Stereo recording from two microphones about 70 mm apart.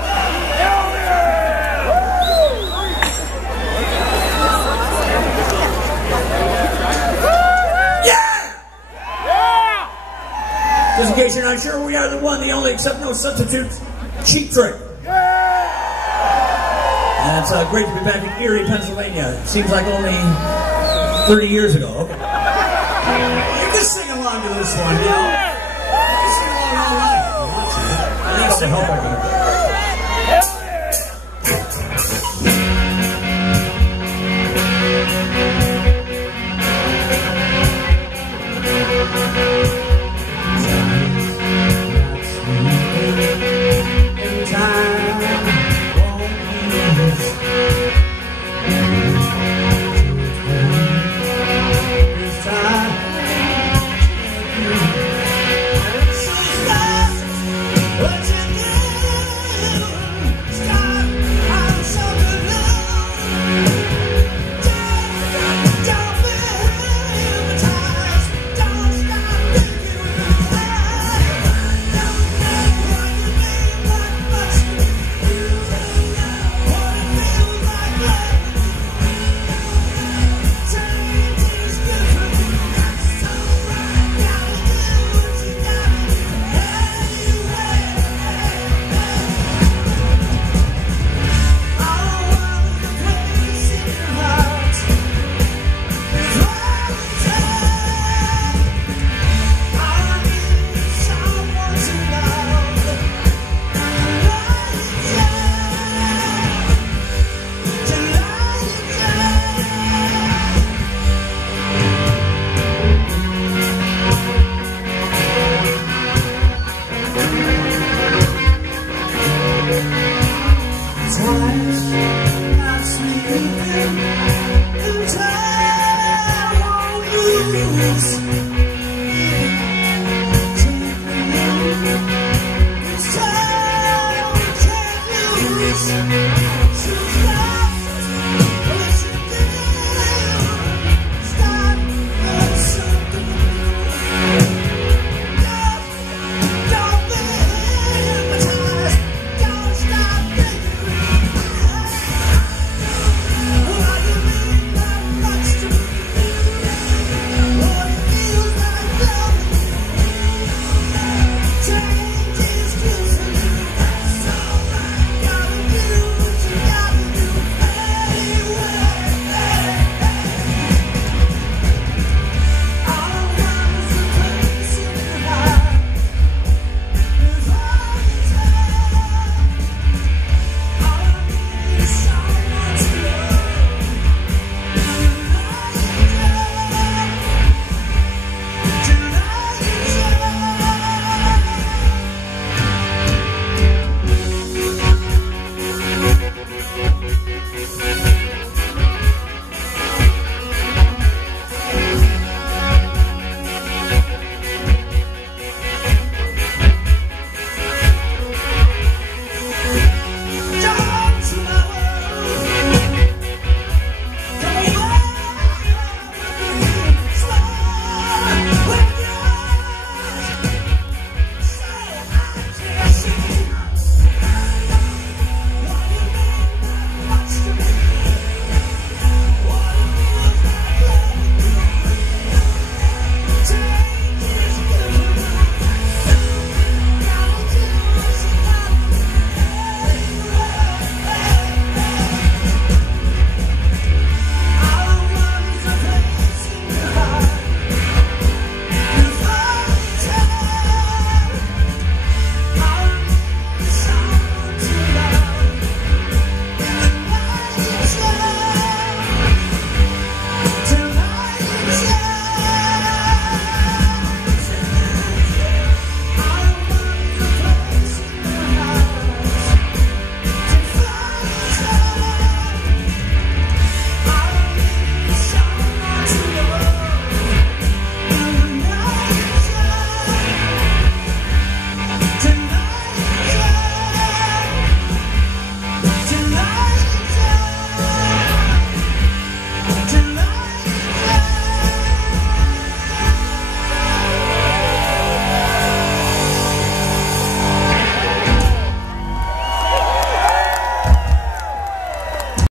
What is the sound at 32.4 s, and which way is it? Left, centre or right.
Music, right.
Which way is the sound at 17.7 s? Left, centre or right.
Right.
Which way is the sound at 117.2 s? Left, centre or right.
Right.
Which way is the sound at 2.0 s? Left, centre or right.
Right.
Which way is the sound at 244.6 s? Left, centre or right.
Right.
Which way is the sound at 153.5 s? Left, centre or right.
Right.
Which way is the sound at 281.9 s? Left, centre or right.
Right.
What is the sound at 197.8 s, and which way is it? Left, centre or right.
Music, right.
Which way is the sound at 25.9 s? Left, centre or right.
Right.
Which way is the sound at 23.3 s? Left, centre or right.
Right.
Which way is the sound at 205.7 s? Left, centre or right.
Right.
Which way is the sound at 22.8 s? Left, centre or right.
Right.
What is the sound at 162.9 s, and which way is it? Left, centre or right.
Music, right.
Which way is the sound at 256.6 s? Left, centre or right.
Right.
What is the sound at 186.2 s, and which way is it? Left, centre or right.
Music, right.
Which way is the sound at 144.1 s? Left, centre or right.
Right.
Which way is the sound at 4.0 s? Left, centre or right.
Right.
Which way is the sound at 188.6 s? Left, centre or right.
Right.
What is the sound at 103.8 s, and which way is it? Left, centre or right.
Music, right.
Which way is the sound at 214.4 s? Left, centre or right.
Right.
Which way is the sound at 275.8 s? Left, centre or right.
Right.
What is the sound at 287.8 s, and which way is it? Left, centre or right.
Music, right.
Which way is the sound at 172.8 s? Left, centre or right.
Right.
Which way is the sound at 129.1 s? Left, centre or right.
Right.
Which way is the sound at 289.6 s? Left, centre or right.
Right.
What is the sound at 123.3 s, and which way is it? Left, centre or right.
Music, right.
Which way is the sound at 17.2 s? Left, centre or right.
Right.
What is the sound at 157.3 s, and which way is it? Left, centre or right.
Music, right.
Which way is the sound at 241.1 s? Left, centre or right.
Right.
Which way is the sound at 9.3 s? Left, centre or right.
Left.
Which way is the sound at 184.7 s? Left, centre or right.
Right.